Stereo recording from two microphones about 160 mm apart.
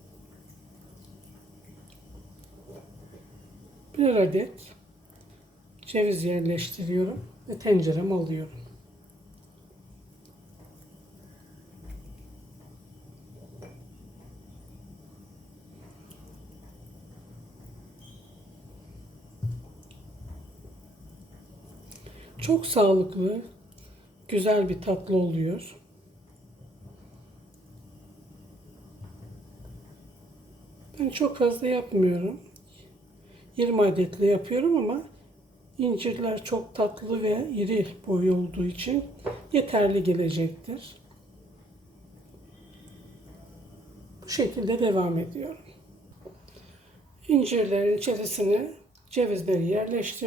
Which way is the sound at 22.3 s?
35° right (ahead or behind).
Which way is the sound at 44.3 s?
25° right (ahead or behind).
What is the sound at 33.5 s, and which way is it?
A woman's voice, 35° right (ahead or behind).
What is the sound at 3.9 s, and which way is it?
A woman's voice, 40° right (ahead or behind).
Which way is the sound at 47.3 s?
40° right (ahead or behind).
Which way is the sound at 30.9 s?
30° right (ahead or behind).